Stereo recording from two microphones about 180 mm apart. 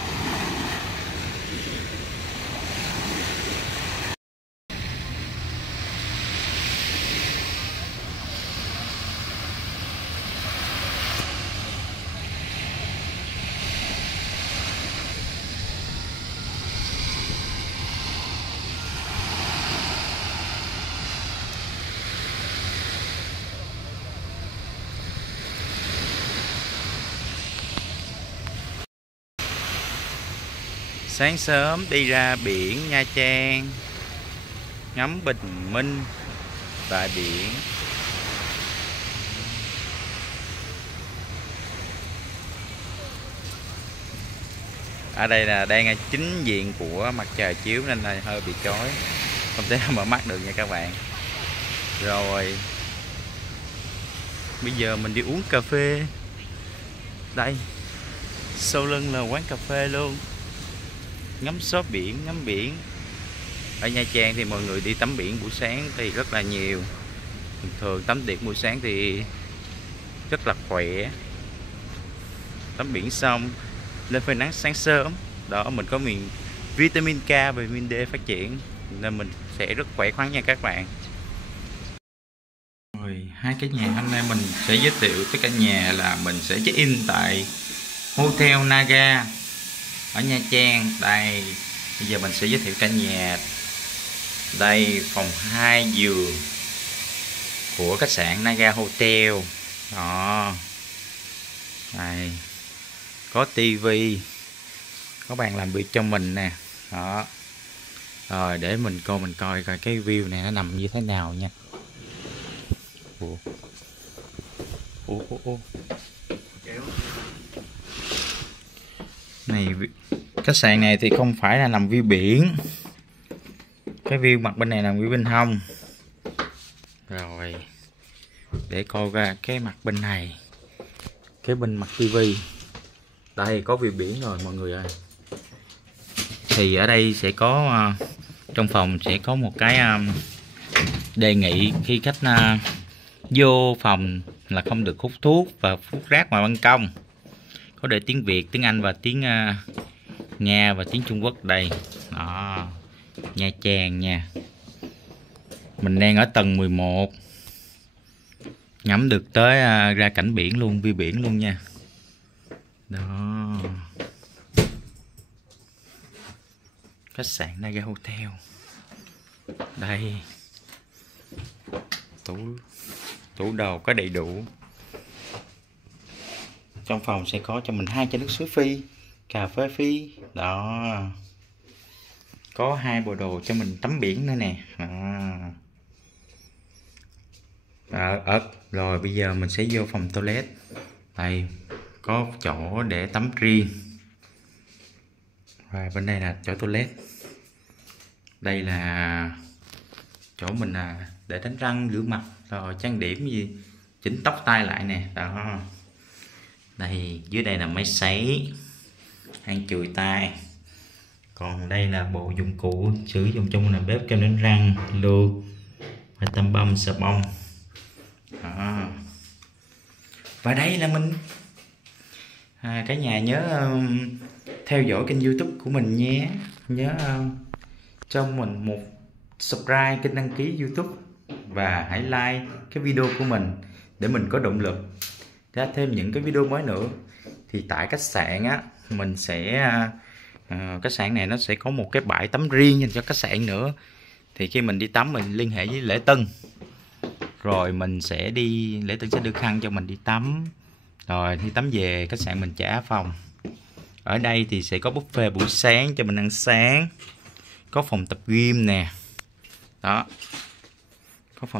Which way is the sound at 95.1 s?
5° right (ahead or behind).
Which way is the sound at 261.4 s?
10° left (ahead or behind).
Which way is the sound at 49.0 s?
65° left (ahead or behind).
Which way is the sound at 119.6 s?
20° right (ahead or behind).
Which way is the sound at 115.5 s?
60° right (ahead or behind).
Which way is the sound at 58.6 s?
Centre (ahead or behind).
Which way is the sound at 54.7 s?
Centre (ahead or behind).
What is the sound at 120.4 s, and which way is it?
Speech, centre (ahead or behind).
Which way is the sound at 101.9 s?
Centre (ahead or behind).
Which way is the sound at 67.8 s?
Centre (ahead or behind).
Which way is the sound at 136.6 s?
20° right (ahead or behind).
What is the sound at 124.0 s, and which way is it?
Speech, 10° right (ahead or behind).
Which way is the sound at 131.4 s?
15° right (ahead or behind).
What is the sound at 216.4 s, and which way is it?
Speech, 5° left (ahead or behind).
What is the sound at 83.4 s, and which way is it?
Speech, 5° left (ahead or behind).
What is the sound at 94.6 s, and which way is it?
Speech, 5° right (ahead or behind).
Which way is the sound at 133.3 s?
15° right (ahead or behind).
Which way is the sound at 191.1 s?
5° right (ahead or behind).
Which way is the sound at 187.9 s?
15° left (ahead or behind).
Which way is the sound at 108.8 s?
10° right (ahead or behind).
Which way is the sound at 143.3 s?
5° left (ahead or behind).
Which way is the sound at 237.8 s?
20° left (ahead or behind).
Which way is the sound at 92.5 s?
Centre (ahead or behind).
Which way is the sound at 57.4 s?
10° left (ahead or behind).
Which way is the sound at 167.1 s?
5° right (ahead or behind).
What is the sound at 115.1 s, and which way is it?
Speech, 40° right (ahead or behind).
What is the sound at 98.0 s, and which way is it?
Speech, centre (ahead or behind).